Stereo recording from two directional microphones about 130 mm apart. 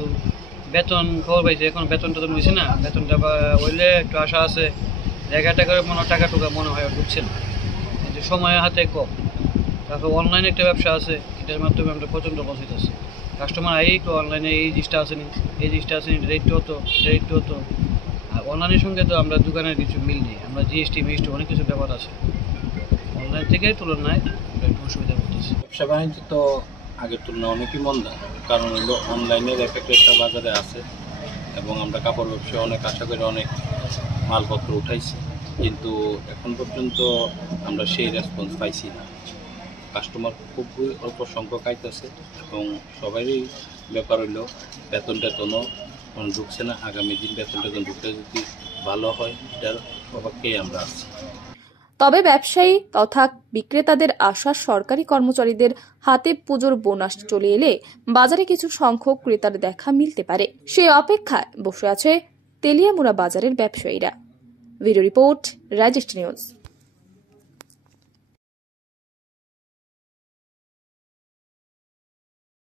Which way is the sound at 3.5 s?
10° left (ahead or behind).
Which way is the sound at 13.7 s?
5° left (ahead or behind).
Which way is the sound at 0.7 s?
10° left (ahead or behind).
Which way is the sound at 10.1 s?
10° left (ahead or behind).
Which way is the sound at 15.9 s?
10° left (ahead or behind).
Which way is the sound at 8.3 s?
15° left (ahead or behind).